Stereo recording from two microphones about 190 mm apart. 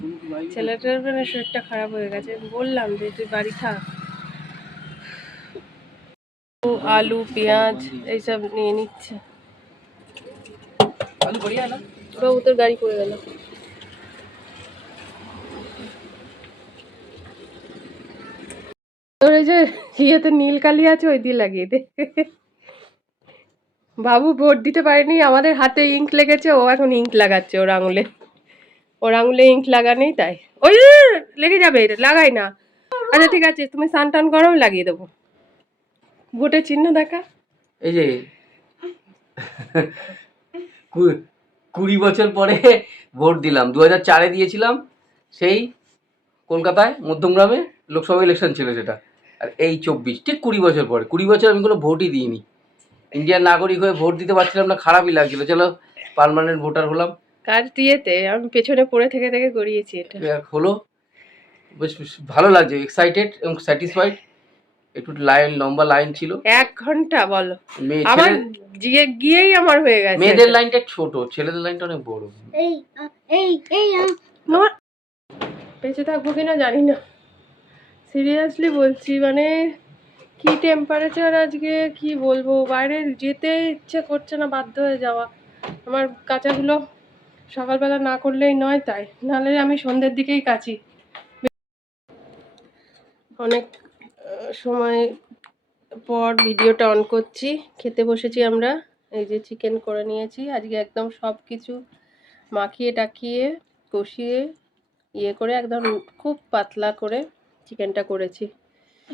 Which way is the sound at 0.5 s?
Centre (ahead or behind).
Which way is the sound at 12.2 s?
5° right (ahead or behind).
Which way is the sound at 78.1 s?
5° right (ahead or behind).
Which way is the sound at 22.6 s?
25° right (ahead or behind).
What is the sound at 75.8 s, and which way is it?
A woman's voice, 5° right (ahead or behind).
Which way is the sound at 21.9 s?
10° right (ahead or behind).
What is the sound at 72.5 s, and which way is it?
Child singing, 65° right (ahead or behind).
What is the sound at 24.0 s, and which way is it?
A woman's voice, 15° right (ahead or behind).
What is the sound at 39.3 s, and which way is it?
Speech, 15° right (ahead or behind).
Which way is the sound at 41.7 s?
10° right (ahead or behind).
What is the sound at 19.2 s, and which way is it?
Speech, 20° right (ahead or behind).